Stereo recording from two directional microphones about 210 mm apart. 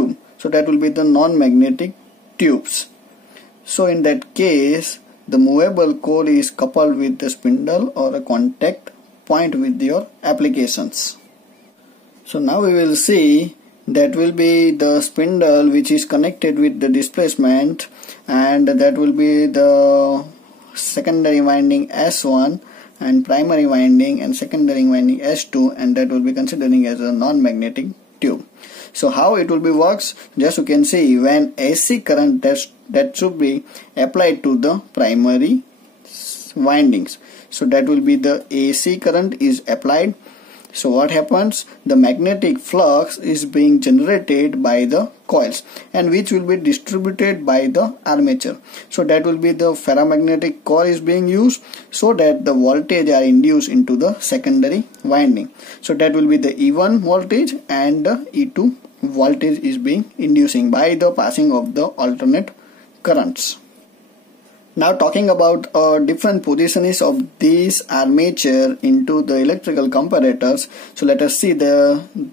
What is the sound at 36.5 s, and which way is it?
Speech, 40° left (ahead or behind).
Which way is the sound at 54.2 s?
40° left (ahead or behind).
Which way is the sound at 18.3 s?
40° left (ahead or behind).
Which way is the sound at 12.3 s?
35° left (ahead or behind).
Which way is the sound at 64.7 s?
40° left (ahead or behind).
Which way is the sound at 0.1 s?
40° left (ahead or behind).